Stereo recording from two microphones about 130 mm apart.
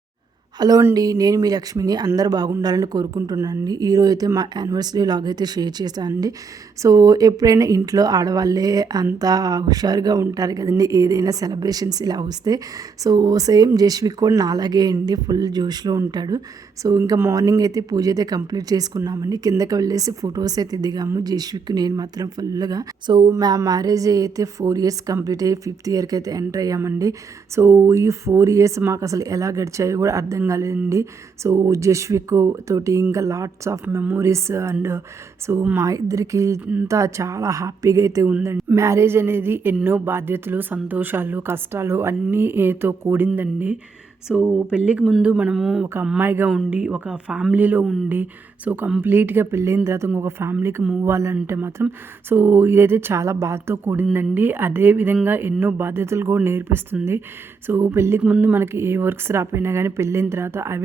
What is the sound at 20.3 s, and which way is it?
A woman's voice, 30° right (ahead or behind).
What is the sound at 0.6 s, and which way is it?
Speech, 30° right (ahead or behind).